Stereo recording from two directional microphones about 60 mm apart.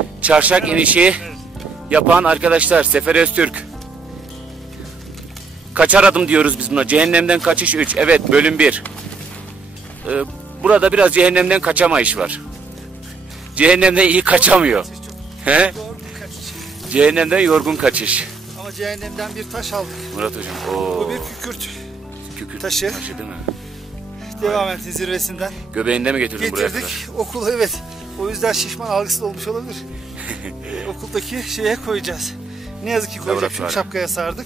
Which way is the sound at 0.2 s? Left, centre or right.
Right.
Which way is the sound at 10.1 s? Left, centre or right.
Right.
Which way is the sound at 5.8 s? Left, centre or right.
Right.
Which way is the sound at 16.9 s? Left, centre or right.
Centre.